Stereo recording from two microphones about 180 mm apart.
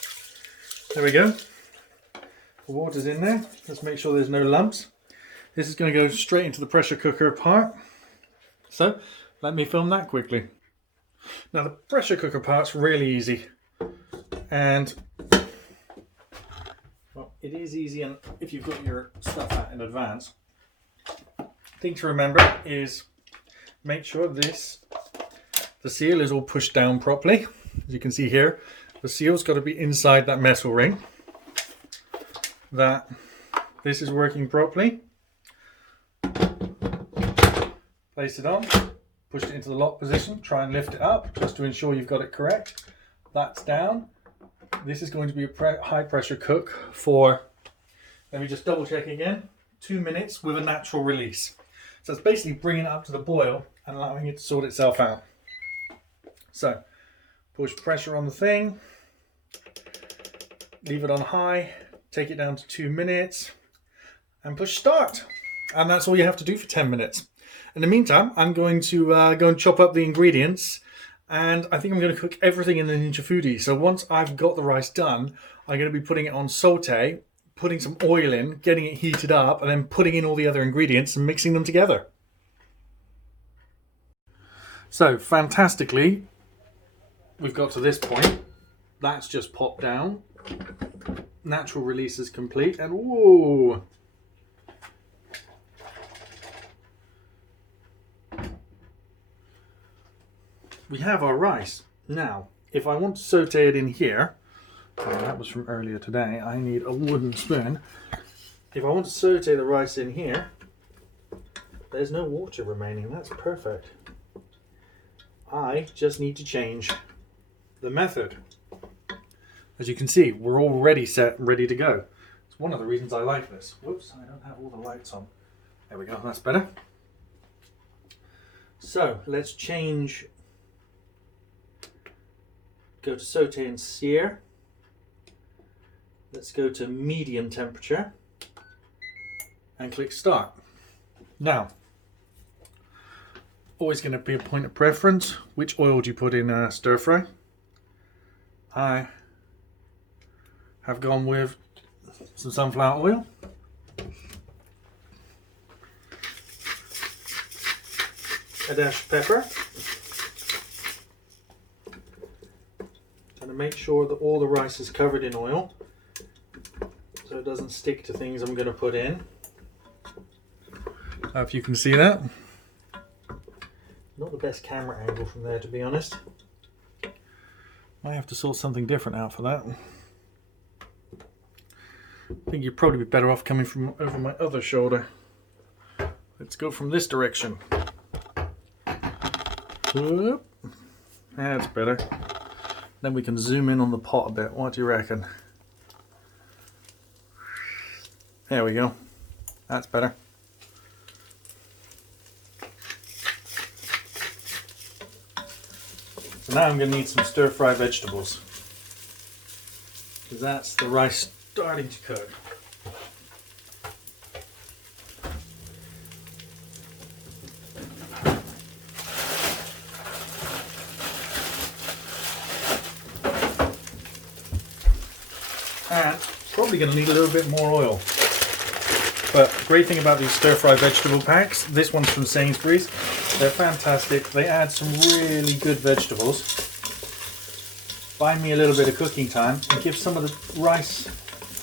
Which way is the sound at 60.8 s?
70° right (ahead or behind).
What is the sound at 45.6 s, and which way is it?
Speech, 65° right (ahead or behind).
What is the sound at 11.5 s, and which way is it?
Speech, 65° right (ahead or behind).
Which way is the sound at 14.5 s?
75° right (ahead or behind).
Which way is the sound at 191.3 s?
10° left (ahead or behind).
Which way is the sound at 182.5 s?
90° right.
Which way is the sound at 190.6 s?
20° left (ahead or behind).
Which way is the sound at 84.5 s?
15° right (ahead or behind).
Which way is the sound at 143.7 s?
55° right (ahead or behind).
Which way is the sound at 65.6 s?
60° right (ahead or behind).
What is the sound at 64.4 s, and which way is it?
Speech, 65° right (ahead or behind).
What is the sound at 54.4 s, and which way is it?
Speech, 65° right (ahead or behind).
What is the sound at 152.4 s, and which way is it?
Speech, 30° right (ahead or behind).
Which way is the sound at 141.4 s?
30° right (ahead or behind).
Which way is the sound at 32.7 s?
75° right (ahead or behind).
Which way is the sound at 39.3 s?
60° right (ahead or behind).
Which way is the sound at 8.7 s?
35° right (ahead or behind).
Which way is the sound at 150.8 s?
90° right.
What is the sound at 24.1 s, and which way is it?
Speech, 50° right (ahead or behind).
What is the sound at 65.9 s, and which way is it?
Speech, 55° right (ahead or behind).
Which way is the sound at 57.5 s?
70° right (ahead or behind).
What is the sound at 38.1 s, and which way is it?
Speech, 50° right (ahead or behind).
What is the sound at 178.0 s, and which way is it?
Speech, 40° right (ahead or behind).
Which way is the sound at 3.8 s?
65° right (ahead or behind).